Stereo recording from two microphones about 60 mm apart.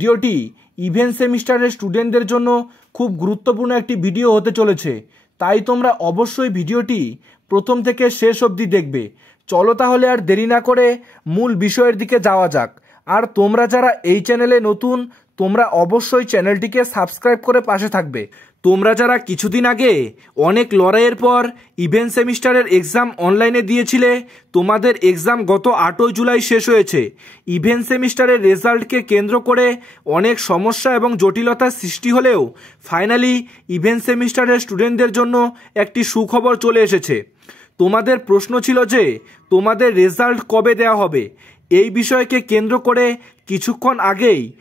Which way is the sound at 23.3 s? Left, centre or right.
Centre.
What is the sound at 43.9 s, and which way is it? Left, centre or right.
Speech, left.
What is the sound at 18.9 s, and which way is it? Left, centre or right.
Speech, left.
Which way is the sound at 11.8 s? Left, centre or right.
Left.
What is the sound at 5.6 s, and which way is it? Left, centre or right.
Speech, centre.